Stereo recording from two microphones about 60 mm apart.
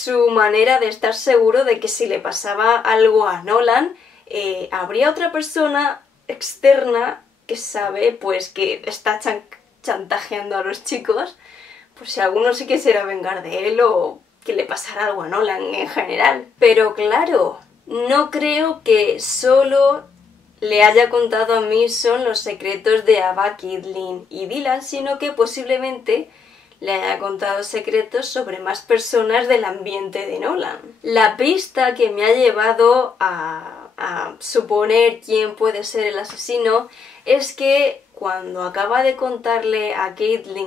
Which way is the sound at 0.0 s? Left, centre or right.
Centre.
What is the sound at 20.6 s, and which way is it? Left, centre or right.
Speech, centre.